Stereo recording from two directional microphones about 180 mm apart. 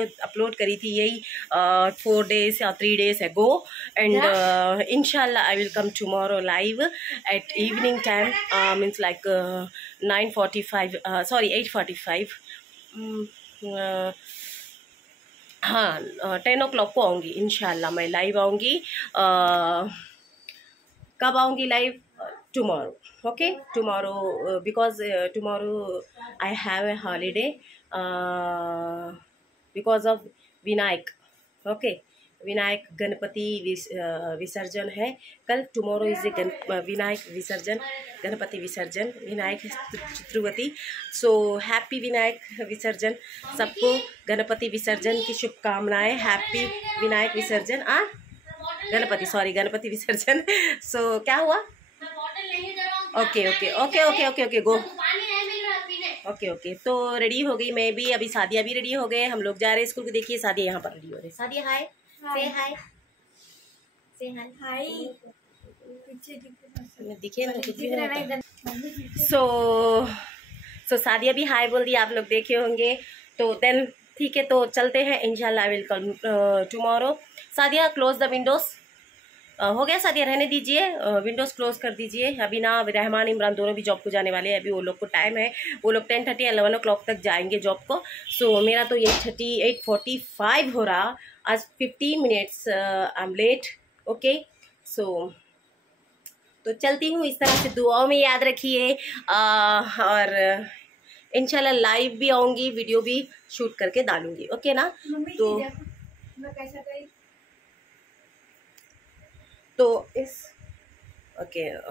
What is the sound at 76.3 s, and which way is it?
Speech, 5° right (ahead or behind).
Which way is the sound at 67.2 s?
45° left (ahead or behind).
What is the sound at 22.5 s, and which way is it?
Speech, 5° left (ahead or behind).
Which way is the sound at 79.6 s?
5° left (ahead or behind).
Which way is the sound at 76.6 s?
5° left (ahead or behind).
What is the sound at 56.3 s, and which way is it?
Speech, 5° left (ahead or behind).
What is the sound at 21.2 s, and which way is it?
Speech, 5° left (ahead or behind).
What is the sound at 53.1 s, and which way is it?
Speech, 10° left (ahead or behind).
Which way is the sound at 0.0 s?
5° left (ahead or behind).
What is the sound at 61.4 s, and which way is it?
A woman's voice, 50° left (ahead or behind).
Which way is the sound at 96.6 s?
5° left (ahead or behind).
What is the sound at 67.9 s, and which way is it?
A woman's voice, centre (ahead or behind).